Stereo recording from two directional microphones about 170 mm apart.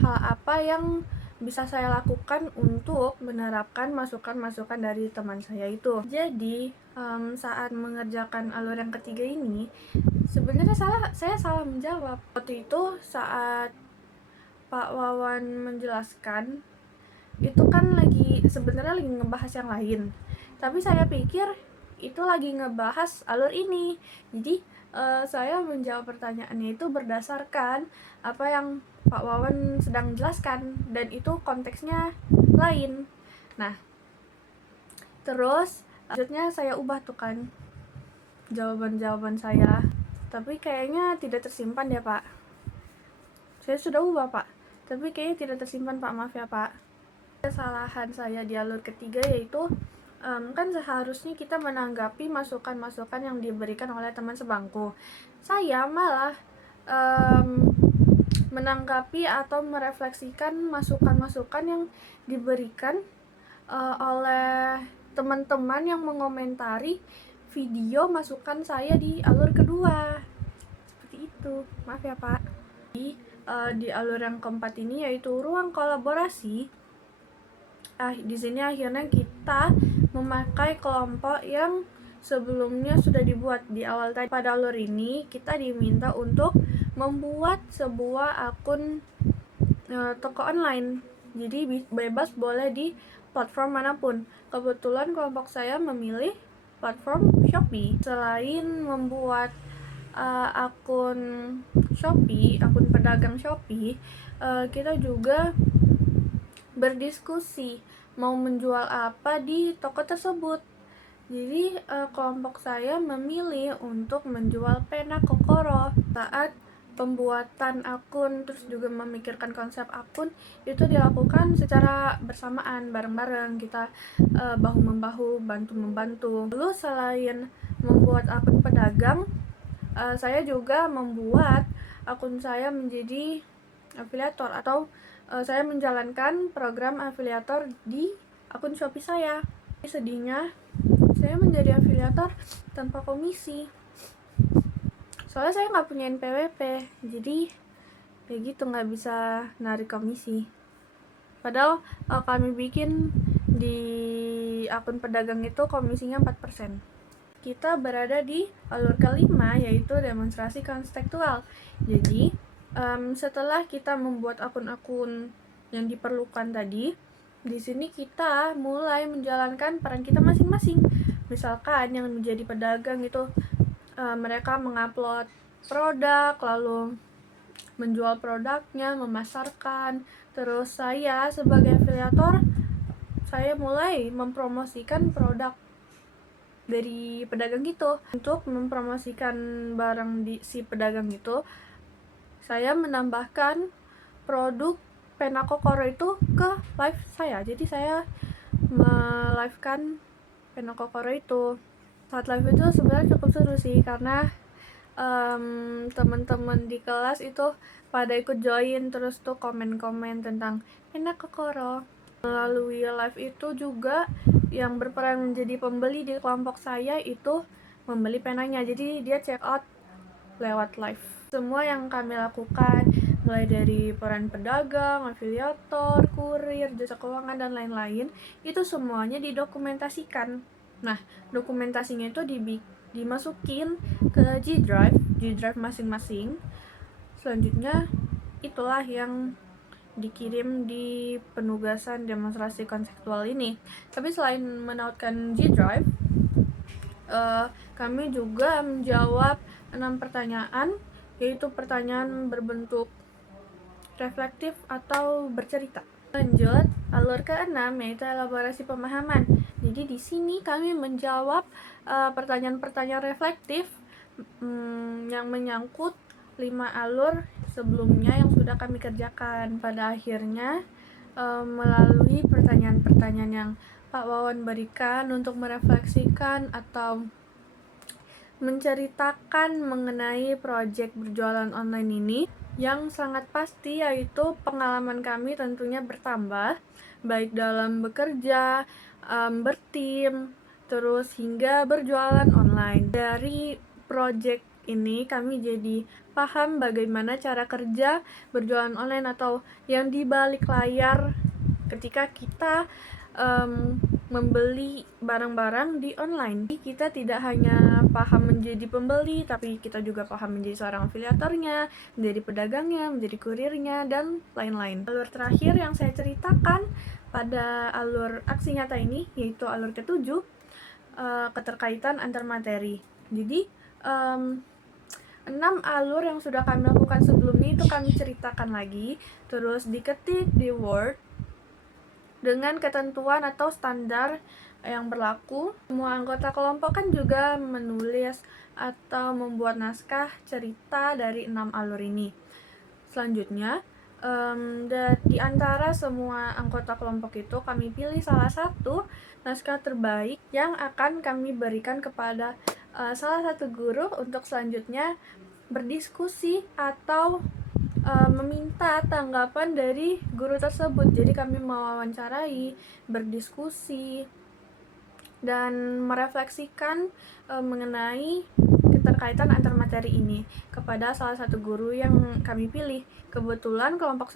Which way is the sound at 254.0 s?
10° left (ahead or behind).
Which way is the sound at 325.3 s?
15° left (ahead or behind).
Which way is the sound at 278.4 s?
15° left (ahead or behind).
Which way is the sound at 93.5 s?
10° left (ahead or behind).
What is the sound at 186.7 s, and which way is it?
Speech, 15° left (ahead or behind).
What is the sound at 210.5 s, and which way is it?
A woman's voice, 10° left (ahead or behind).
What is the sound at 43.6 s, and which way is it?
Speech, 15° left (ahead or behind).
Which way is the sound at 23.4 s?
10° left (ahead or behind).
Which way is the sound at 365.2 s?
15° left (ahead or behind).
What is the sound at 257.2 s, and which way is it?
Speech, 15° left (ahead or behind).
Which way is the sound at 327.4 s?
15° left (ahead or behind).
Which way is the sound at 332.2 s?
15° left (ahead or behind).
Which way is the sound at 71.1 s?
10° left (ahead or behind).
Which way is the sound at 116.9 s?
15° left (ahead or behind).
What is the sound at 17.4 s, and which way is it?
A woman's voice, 15° left (ahead or behind).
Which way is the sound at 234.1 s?
15° left (ahead or behind).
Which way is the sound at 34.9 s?
15° left (ahead or behind).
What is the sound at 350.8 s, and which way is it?
Speech, 15° left (ahead or behind).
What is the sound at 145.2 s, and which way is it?
Speech, 15° left (ahead or behind).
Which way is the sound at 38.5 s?
15° left (ahead or behind).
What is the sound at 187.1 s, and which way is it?
A woman's voice, 15° left (ahead or behind).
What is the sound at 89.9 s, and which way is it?
A woman's voice, 15° left (ahead or behind).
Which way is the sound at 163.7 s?
15° left (ahead or behind).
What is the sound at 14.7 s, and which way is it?
A woman's voice, 15° left (ahead or behind).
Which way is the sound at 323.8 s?
15° left (ahead or behind).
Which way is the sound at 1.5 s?
15° left (ahead or behind).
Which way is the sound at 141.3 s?
15° left (ahead or behind).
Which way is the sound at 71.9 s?
10° left (ahead or behind).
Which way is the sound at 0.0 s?
15° left (ahead or behind).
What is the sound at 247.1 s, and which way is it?
Speech, 15° left (ahead or behind).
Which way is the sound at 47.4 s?
15° left (ahead or behind).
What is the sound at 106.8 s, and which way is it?
A woman's voice, 15° left (ahead or behind).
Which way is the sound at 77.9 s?
15° left (ahead or behind).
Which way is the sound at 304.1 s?
15° left (ahead or behind).